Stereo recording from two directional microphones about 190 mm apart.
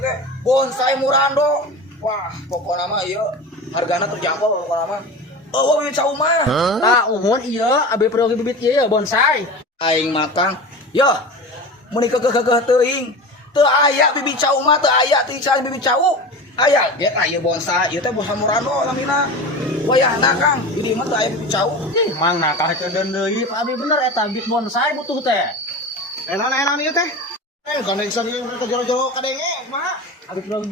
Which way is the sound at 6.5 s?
Centre (ahead or behind).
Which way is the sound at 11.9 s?
25° left (ahead or behind).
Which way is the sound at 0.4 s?
20° left (ahead or behind).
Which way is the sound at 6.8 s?
15° left (ahead or behind).